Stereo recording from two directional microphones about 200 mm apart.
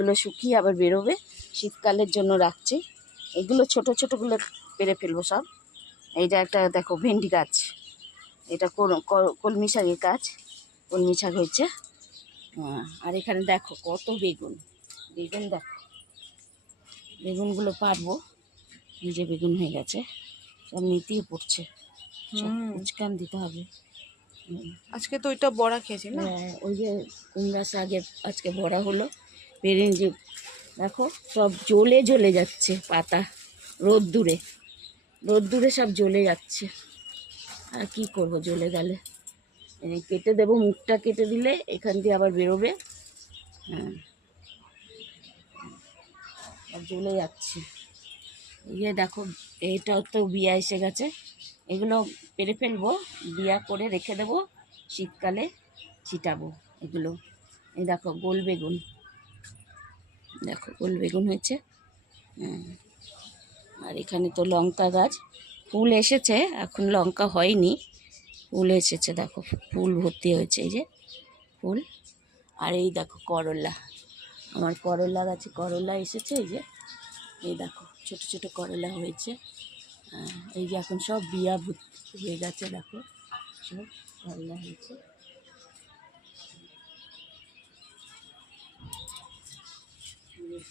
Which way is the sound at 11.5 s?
30° left (ahead or behind).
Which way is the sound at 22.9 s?
55° right (ahead or behind).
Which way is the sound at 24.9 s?
5° right (ahead or behind).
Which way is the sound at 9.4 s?
20° left (ahead or behind).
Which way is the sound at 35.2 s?
60° right (ahead or behind).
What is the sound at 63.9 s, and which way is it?
Speech, 40° right (ahead or behind).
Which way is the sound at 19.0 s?
60° right (ahead or behind).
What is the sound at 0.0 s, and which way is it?
Speech, 15° left (ahead or behind).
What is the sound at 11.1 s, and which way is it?
Speech, 50° left (ahead or behind).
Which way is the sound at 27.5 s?
50° right (ahead or behind).